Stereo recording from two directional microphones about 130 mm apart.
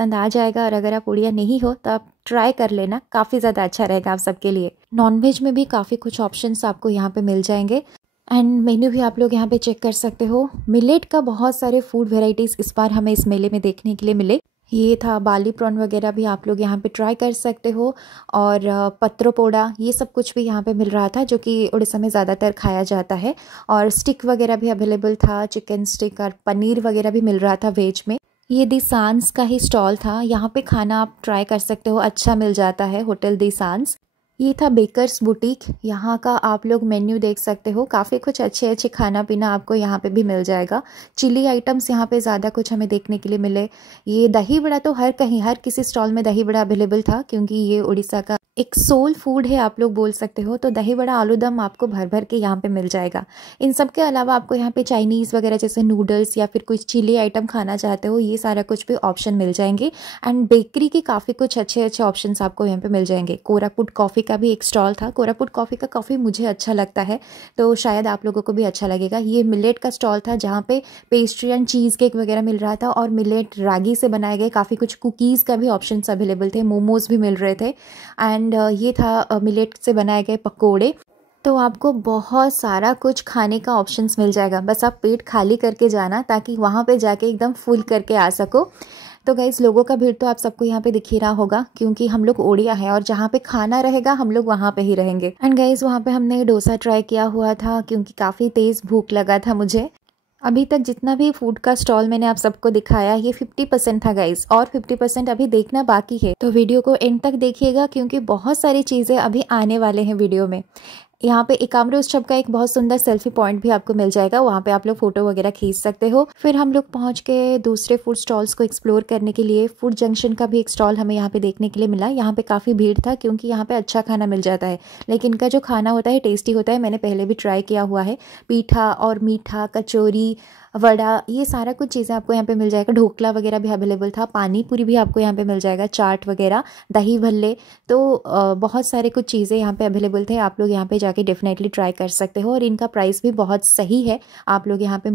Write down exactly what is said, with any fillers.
पसंद आ जाएगा और अगर आप उड़िया नहीं हो तो आप ट्राई कर लेना, काफ़ी ज़्यादा अच्छा रहेगा आप सबके लिए। नॉनवेज में भी काफ़ी कुछ ऑप्शंस आपको यहाँ पे मिल जाएंगे एंड मेन्यू भी आप लोग यहाँ पे चेक कर सकते हो। मिलेट का बहुत सारे फूड वेराइटीज़ इस बार हमें इस मेले में देखने के लिए मिले। ये था बाली प्रॉन वगैरह भी आप लोग यहाँ पे ट्राई कर सकते हो और पत्रो पोड़ा ये सब कुछ भी यहाँ पे मिल रहा था जो कि उड़ीसा में ज़्यादातर खाया जाता है। और स्टिक वगैरह भी अवेलेबल था, चिकन स्टिक और पनीर वगैरह भी मिल रहा था वेज में। ये दिसांस का ही स्टॉल था, यहाँ पे खाना आप ट्राई कर सकते हो, अच्छा मिल जाता है होटल दिसांस। ये था बेकर्स बुटीक, यहाँ का आप लोग मेन्यू देख सकते हो, काफ़ी कुछ अच्छे अच्छे खाना पीना आपको यहाँ पे भी मिल जाएगा। चिली आइटम्स यहाँ पे ज़्यादा कुछ हमें देखने के लिए मिले। ये दही बड़ा तो हर कहीं हर किसी स्टॉल में दही बड़ा अवेलेबल था क्योंकि ये उड़ीसा का एक सोल फूड है आप लोग बोल सकते हो। तो दही बड़ा आलू दम आपको भर भर के यहाँ पे मिल जाएगा। इन सब के अलावा आपको यहाँ पे चाइनीज़ वगैरह जैसे नूडल्स या फिर कुछ चिली आइटम खाना चाहते हो ये सारा कुछ भी ऑप्शन मिल जाएंगे। एंड बेकरी के काफ़ी कुछ अच्छे अच्छे ऑप्शन आपको यहाँ पे मिल जाएंगे। कोरापुट कॉफ़ी का भी एक स्टॉल था। कोरापुट कॉफ़ी का कॉफ़ी मुझे अच्छा लगता है तो शायद आप लोगों को भी अच्छा लगेगा। ये मिलेट का स्टॉल था जहाँ पे पेस्ट्री एंड चीज़ केक वगैरह मिल रहा था और मिलेट रागी से बनाए गए काफ़ी कुछ कुकीज़ का भी ऑप्शंस अवेलेबल थे, मोमोज भी मिल रहे थे। एंड ये था मिलेट से बनाए गए पकोड़े। तो आपको बहुत सारा कुछ खाने का ऑप्शंस मिल जाएगा, बस आप पेट खाली करके जाना ताकि वहाँ पे जाके एकदम फुल करके आ सको। तो गाइस लोगों का भीड़ तो आप सबको यहाँ पे दिख ही रहा होगा क्योंकि हम लोग ओडिया है और जहाँ पे खाना रहेगा हम लोग वहाँ पे ही रहेंगे। एंड गाइस वहाँ पे हमने डोसा ट्राई किया हुआ था क्योंकि काफ़ी तेज़ भूख लगा था मुझे। अभी तक जितना भी फूड का स्टॉल मैंने आप सबको दिखाया ये फिफ्टी परसेंट था गाइस और फिफ्टी परसेंट अभी देखना बाकी है। तो वीडियो को एंड तक देखिएगा क्योंकि बहुत सारी चीज़ें अभी आने वाले हैं वीडियो में। यहाँ पे एकाम्र उत्सव का एक बहुत सुंदर सेल्फी पॉइंट भी आपको मिल जाएगा, वहाँ पे आप लोग फोटो वगैरह खींच सकते हो। फिर हम लोग पहुँच के दूसरे फूड स्टॉल्स को एक्सप्लोर करने के लिए फूड जंक्शन का भी एक स्टॉल हमें यहाँ पे देखने के लिए मिला। यहाँ पे काफ़ी भीड़ था क्योंकि यहाँ पे अच्छा खाना मिल जाता है, लेकिन इनका जो खाना होता है टेस्टी होता है। मैंने पहले भी ट्राई किया हुआ है। पीठा और मीठा, कचौरी, वड़ा ये सारा कुछ चीज़ें आपको यहाँ पे मिल जाएगा। ढोकला वगैरह भी अवेलेबल था, पानी पूरी भी आपको यहाँ पे मिल जाएगा, चाट वगैरह, दही भल्ले। तो बहुत सारे कुछ चीज़ें यहाँ पे अवेलेबल थे, आप लोग यहाँ पे जाके डेफिनेटली ट्राई कर सकते हो और इनका प्राइस भी बहुत सही है। आप लोग यहाँ पे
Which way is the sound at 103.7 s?
30° right (ahead or behind).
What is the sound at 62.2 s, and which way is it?
A woman's voice, 35° right (ahead or behind).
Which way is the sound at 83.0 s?
30° right (ahead or behind).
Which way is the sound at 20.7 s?
40° right (ahead or behind).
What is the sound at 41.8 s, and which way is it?
A woman's voice, 30° right (ahead or behind).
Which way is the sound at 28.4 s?
45° right (ahead or behind).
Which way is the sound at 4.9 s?
40° right (ahead or behind).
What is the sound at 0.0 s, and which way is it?
Speech, 25° right (ahead or behind).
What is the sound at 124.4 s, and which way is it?
Speech, 30° right (ahead or behind).